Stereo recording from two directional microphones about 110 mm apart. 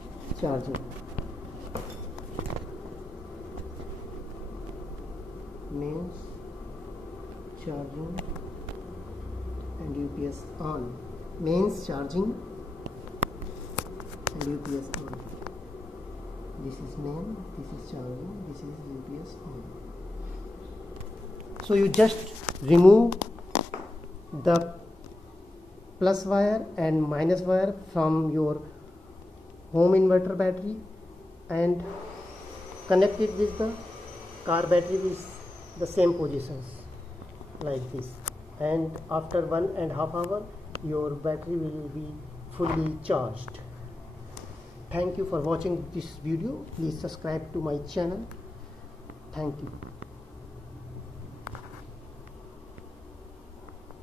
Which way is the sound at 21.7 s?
5° left (ahead or behind).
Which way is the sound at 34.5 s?
15° right (ahead or behind).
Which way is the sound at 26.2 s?
5° left (ahead or behind).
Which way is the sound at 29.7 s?
10° left (ahead or behind).